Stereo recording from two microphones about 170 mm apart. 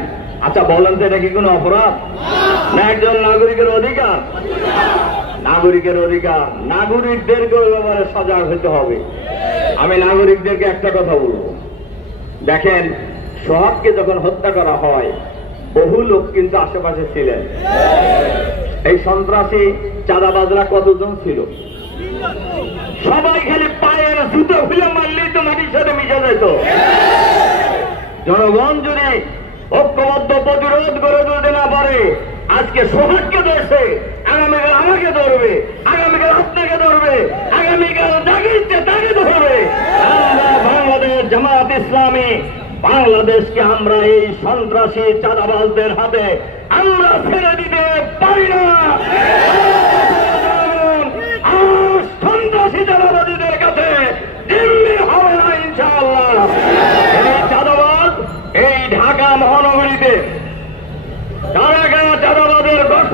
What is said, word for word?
আচ্ছা বলেন তো এটা কি কোনো অপরাধ না একজন নাগরিকের অধিকার? নাগরিকের অধিকার, নাগরিকদেরকে ওই ব্যাপারে সজাগ হতে হবে। আমি নাগরিকদেরকে একটা কথা বলবো, দেখেন সোহাগকে যখন হত্যা করা হয় বহু লোক কিন্তু আশেপাশে ছিলেন। এই সন্ত্রাসী চাঁদাবাজরা কতজন ছিল? সবাই খালি পায়ের জুতো খুলে মারলেই তো মাটির সাথে মিশে যেত। জনগণ যদি ঐক্যবদ্ধ প্রতিরোধ গড়ে তুলতে না পারে, আজকে সোহাগকে ধরছে, আগামীকাল আমাকে ধরবে, আগামীকাল আপনাকে ধরবে, আগামীকাল যাকে ইচ্ছে তাকে ধরবে। আমরা বাংলাদেশ জামাত ইসলামী বাংলাদেশকে আমরা এই সন্ত্রাসী চাঁদাবাজদের হাতে আমরা ছেড়ে দিতে পারি না। সন্ত্রাসী চাঁদাবাজীদের কাছে দিল্লি হবে না ইনশাআল্লাহ। এই চাঁদাবাজ এই ঢাকা মহানগরীতে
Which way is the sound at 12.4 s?
50° left (ahead or behind).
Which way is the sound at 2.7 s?
45° left (ahead or behind).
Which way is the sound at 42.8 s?
45° left (ahead or behind).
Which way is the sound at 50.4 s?
45° left (ahead or behind).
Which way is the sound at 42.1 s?
45° left (ahead or behind).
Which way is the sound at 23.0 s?
45° left (ahead or behind).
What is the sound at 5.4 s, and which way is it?
A man's voice, 45° left (ahead or behind).